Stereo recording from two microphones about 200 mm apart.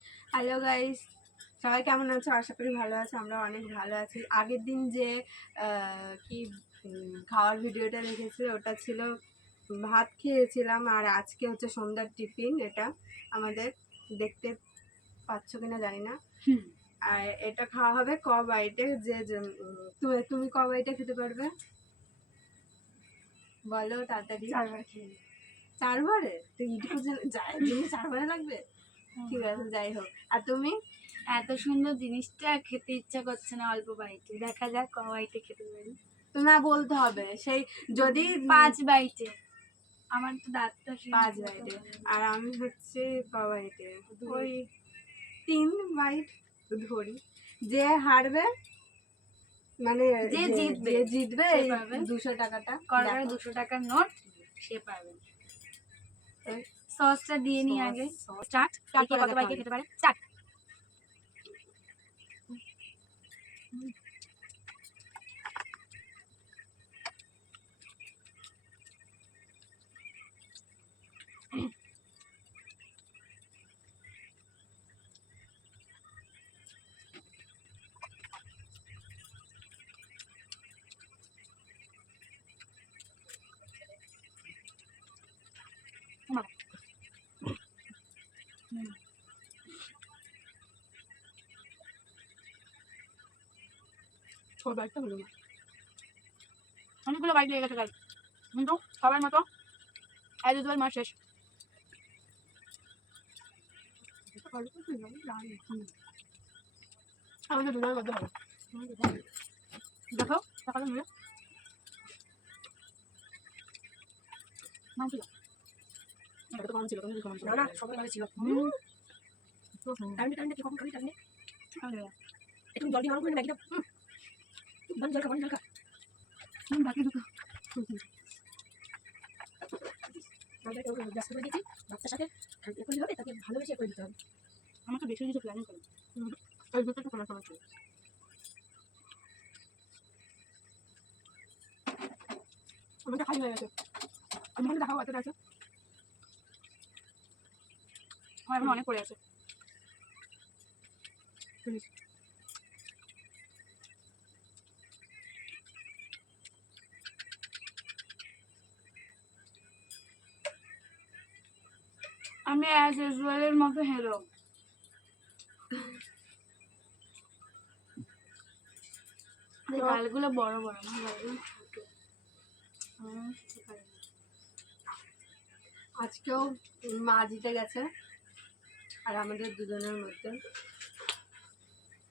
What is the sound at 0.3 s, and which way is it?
A woman's voice, 25° left (ahead or behind).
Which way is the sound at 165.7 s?
25° left (ahead or behind).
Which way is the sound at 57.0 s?
10° right (ahead or behind).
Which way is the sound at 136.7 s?
25° left (ahead or behind).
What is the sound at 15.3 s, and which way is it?
A woman's voice, 20° left (ahead or behind).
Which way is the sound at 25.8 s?
25° left (ahead or behind).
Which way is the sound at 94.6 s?
25° left (ahead or behind).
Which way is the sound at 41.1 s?
25° left (ahead or behind).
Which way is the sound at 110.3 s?
15° right (ahead or behind).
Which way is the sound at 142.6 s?
25° left (ahead or behind).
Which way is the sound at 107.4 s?
20° left (ahead or behind).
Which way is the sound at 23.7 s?
25° left (ahead or behind).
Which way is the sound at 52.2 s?
25° left (ahead or behind).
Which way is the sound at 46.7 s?
25° left (ahead or behind).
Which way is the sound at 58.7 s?
25° left (ahead or behind).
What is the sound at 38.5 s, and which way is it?
Speech, 10° right (ahead or behind).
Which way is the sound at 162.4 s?
10° right (ahead or behind).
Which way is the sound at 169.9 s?
10° right (ahead or behind).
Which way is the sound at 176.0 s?
25° left (ahead or behind).